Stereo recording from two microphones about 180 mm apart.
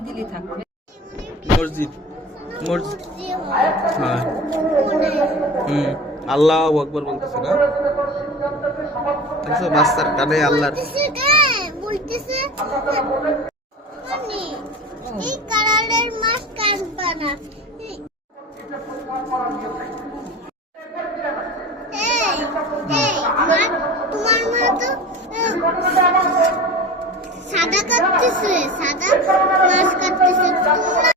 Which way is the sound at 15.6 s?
25° right (ahead or behind).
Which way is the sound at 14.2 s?
30° right (ahead or behind).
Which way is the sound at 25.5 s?
65° right (ahead or behind).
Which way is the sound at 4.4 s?
35° right (ahead or behind).